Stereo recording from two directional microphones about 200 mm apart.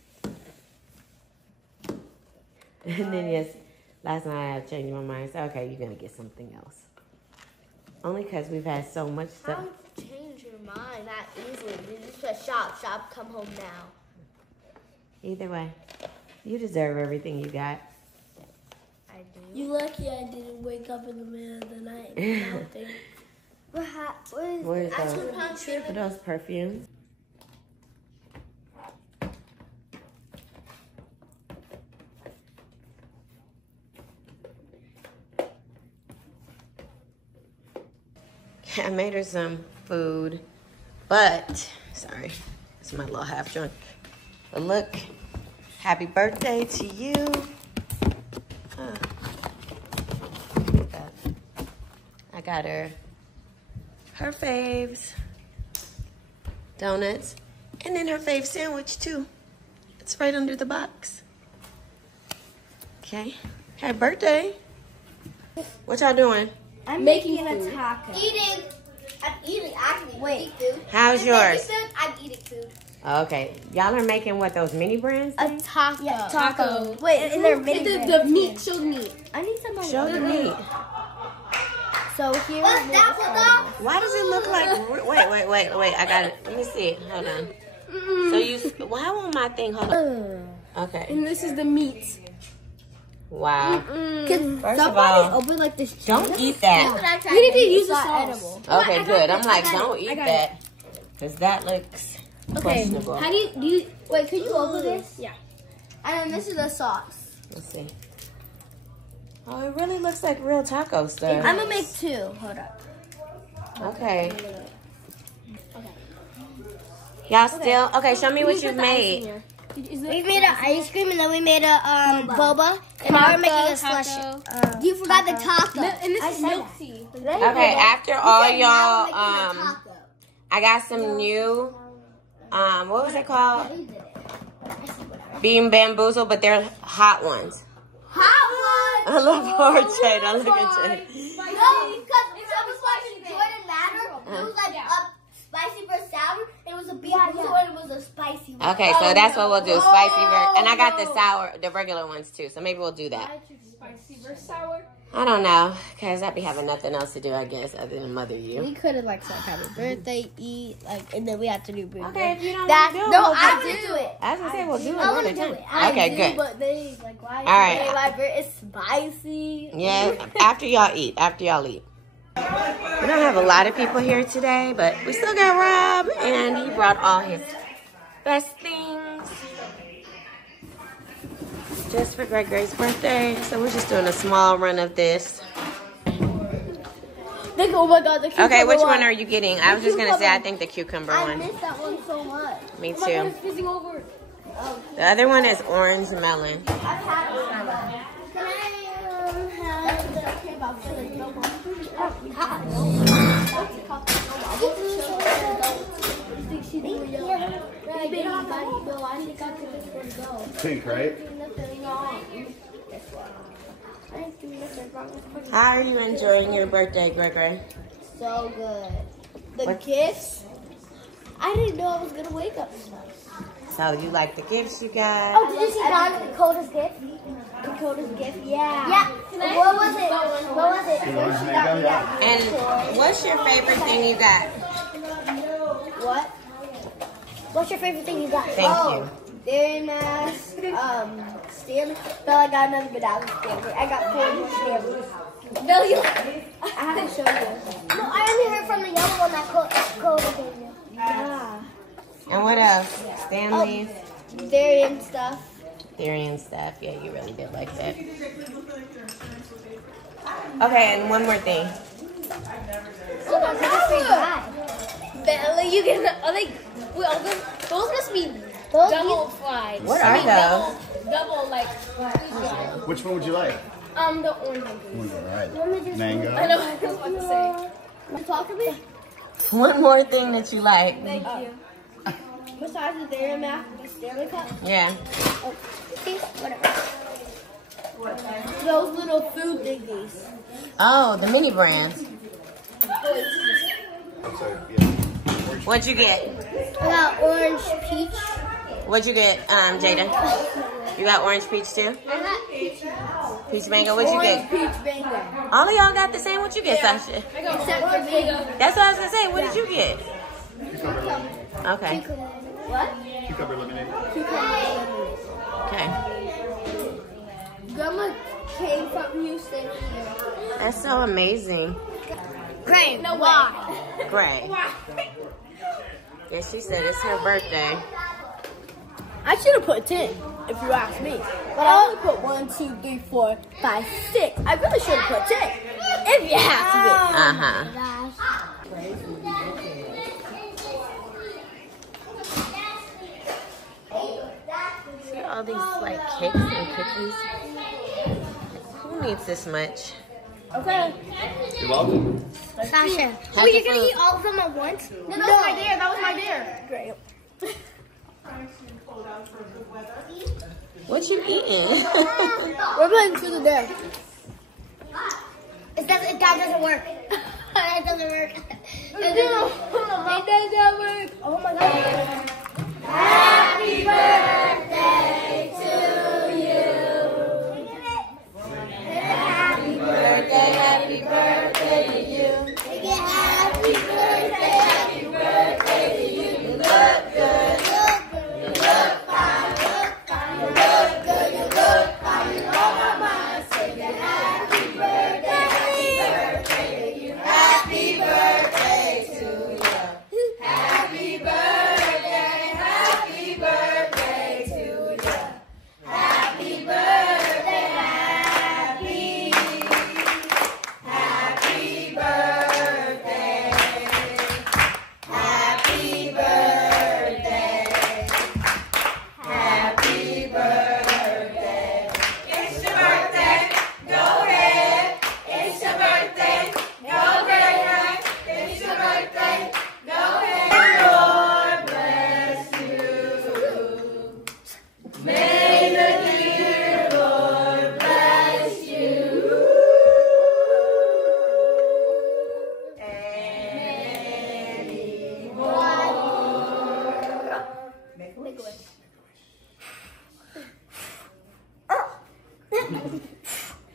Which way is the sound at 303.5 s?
15° right (ahead or behind).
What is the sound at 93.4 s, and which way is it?
A woman's voice, 5° right (ahead or behind).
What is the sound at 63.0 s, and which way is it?
A woman's voice, centre (ahead or behind).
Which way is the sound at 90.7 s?
5° right (ahead or behind).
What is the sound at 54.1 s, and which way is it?
A woman's voice, 5° right (ahead or behind).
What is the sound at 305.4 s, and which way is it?
A woman's voice, 15° right (ahead or behind).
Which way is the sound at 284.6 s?
25° right (ahead or behind).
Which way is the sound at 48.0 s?
35° left (ahead or behind).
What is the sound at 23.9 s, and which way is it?
A woman's voice, centre (ahead or behind).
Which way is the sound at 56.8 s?
Centre (ahead or behind).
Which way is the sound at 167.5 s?
Centre (ahead or behind).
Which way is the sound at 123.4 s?
Centre (ahead or behind).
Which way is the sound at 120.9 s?
35° left (ahead or behind).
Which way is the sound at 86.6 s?
Centre (ahead or behind).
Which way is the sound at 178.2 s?
5° right (ahead or behind).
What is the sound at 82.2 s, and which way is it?
A woman's voice, 5° left (ahead or behind).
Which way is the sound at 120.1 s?
45° left (ahead or behind).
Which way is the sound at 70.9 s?
10° right (ahead or behind).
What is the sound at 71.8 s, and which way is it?
A child's voice, centre (ahead or behind).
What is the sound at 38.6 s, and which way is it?
A woman's voice, centre (ahead or behind).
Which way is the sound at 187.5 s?
Centre (ahead or behind).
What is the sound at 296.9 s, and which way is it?
Speech, centre (ahead or behind).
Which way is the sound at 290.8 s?
20° right (ahead or behind).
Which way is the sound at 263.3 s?
Centre (ahead or behind).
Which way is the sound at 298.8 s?
20° right (ahead or behind).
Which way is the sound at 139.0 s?
10° right (ahead or behind).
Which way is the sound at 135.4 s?
10° right (ahead or behind).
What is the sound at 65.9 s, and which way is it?
A woman's voice, 15° right (ahead or behind).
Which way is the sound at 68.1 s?
25° left (ahead or behind).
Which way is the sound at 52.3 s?
5° right (ahead or behind).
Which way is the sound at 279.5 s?
20° right (ahead or behind).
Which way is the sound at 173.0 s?
Centre (ahead or behind).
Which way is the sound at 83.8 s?
15° right (ahead or behind).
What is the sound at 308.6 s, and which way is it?
A woman's voice, 10° right (ahead or behind).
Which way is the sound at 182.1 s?
5° right (ahead or behind).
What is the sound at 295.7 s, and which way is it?
A woman's voice, 10° right (ahead or behind).